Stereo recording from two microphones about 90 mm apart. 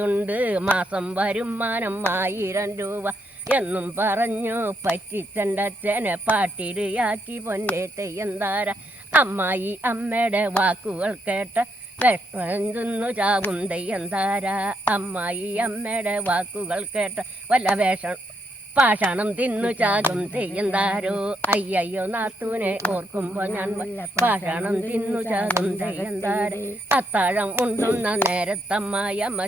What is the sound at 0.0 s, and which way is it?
A woman's voice, 20° right (ahead or behind).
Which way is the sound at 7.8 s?
35° right (ahead or behind).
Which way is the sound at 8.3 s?
20° right (ahead or behind).